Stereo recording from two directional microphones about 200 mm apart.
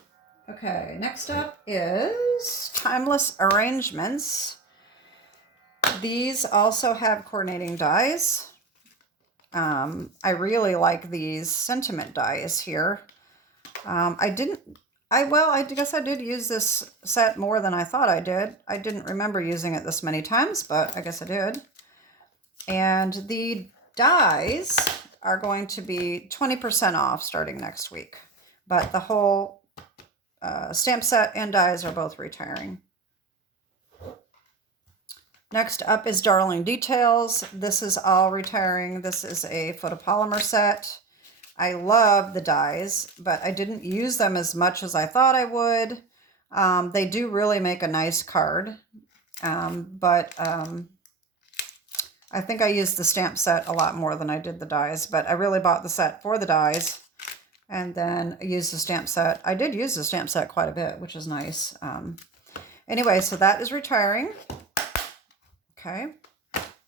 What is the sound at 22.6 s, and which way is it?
Speech, 15° left (ahead or behind).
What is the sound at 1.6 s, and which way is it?
Speech, 20° left (ahead or behind).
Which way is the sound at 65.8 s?
15° left (ahead or behind).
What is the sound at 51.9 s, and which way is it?
Speech, 15° left (ahead or behind).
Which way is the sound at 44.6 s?
15° left (ahead or behind).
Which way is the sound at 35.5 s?
15° left (ahead or behind).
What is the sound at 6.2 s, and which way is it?
Speech, 20° left (ahead or behind).